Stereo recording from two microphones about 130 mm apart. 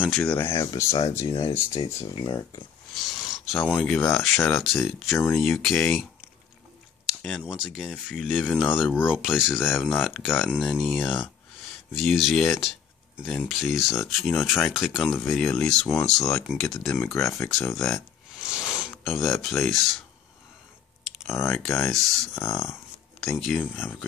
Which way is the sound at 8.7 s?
5° right (ahead or behind).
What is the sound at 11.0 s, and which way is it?
Speech, 15° left (ahead or behind).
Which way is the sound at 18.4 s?
5° right (ahead or behind).